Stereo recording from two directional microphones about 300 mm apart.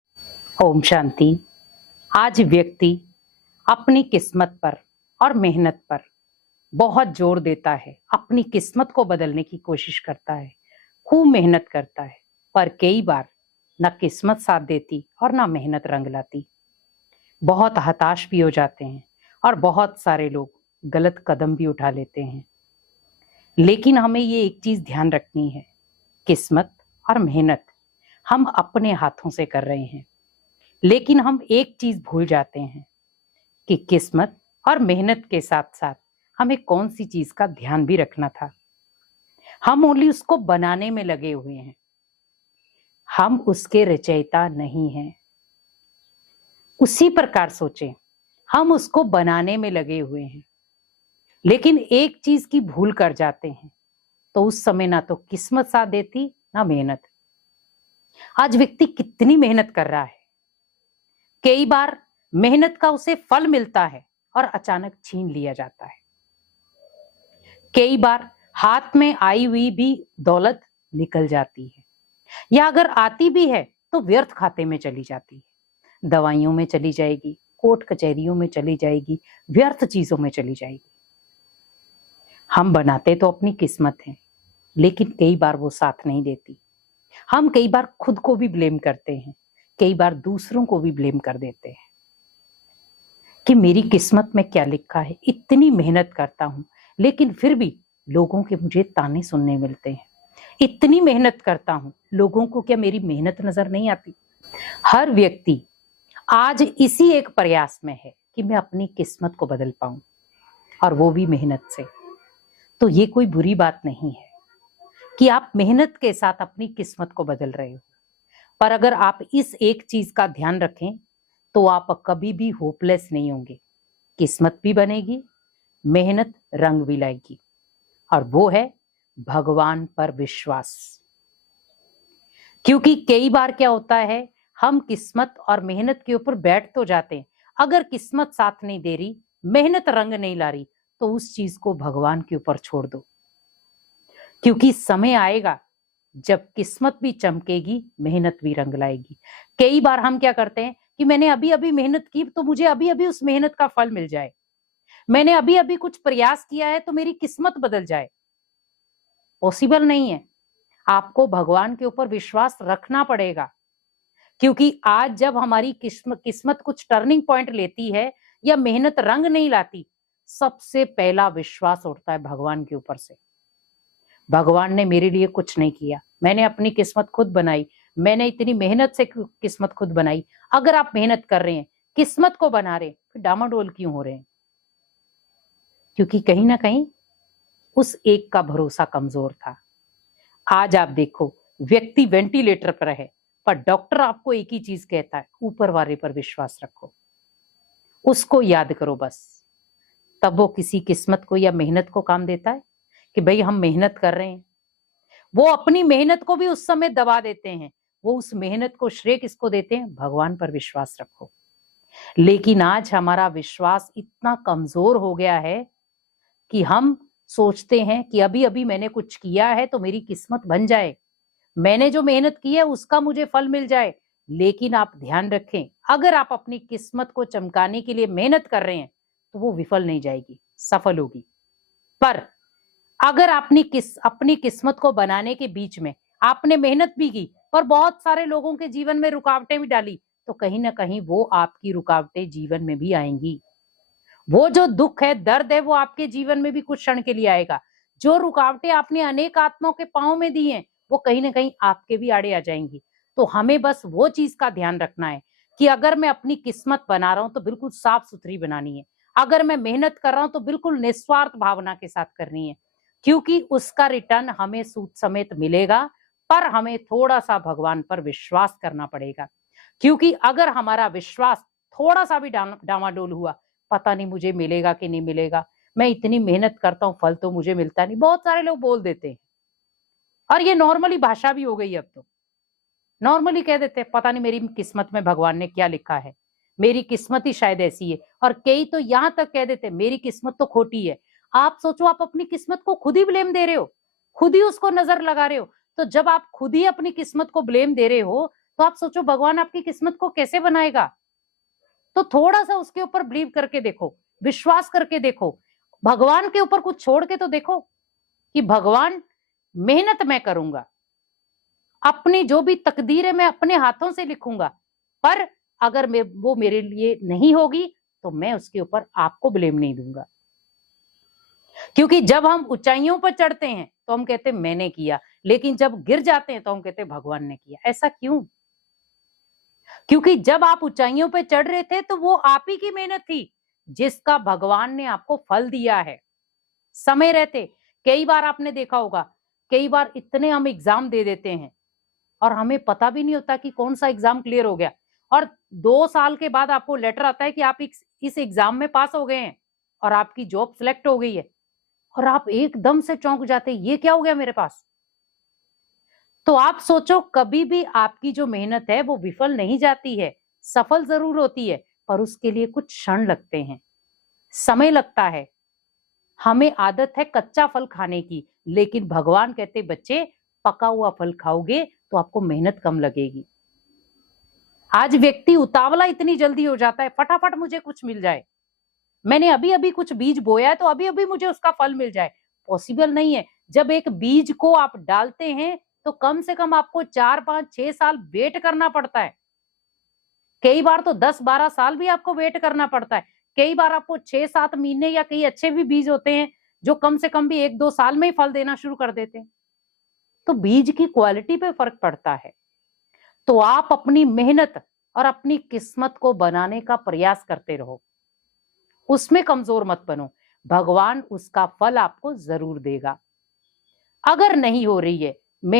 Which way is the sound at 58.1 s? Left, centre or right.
Centre.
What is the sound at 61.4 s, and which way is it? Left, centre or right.
A woman's voice, centre.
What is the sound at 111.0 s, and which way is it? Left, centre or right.
Speech, centre.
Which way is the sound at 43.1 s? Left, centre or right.
Centre.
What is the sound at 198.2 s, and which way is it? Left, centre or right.
A woman's voice, centre.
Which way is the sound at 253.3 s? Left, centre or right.
Centre.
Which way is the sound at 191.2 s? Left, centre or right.
Centre.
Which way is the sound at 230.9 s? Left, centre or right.
Centre.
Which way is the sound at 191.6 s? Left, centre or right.
Centre.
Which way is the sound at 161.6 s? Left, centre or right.
Centre.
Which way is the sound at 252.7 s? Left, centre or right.
Left.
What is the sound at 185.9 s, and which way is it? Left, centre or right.
A woman's voice, centre.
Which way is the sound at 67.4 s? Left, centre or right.
Centre.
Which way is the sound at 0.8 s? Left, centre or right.
Centre.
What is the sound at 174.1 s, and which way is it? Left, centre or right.
A woman's voice, centre.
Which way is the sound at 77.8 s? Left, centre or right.
Centre.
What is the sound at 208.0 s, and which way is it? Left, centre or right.
Speech, left.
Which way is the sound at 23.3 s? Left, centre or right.
Centre.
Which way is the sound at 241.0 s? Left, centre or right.
Centre.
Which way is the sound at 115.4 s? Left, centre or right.
Centre.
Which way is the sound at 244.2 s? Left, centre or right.
Centre.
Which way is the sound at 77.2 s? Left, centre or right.
Left.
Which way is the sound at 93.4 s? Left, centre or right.
Centre.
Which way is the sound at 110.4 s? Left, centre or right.
Centre.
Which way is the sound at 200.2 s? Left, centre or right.
Centre.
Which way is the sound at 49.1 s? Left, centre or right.
Centre.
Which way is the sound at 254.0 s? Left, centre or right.
Centre.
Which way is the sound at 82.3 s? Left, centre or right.
Centre.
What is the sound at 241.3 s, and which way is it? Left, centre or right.
A woman's voice, centre.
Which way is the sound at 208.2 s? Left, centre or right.
Centre.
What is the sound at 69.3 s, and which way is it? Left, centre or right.
A woman's voice, centre.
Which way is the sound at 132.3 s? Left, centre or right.
Centre.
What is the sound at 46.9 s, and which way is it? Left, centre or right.
A woman's voice, centre.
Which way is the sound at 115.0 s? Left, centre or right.
Centre.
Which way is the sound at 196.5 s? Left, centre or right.
Centre.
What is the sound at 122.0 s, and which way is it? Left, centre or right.
A woman's voice, centre.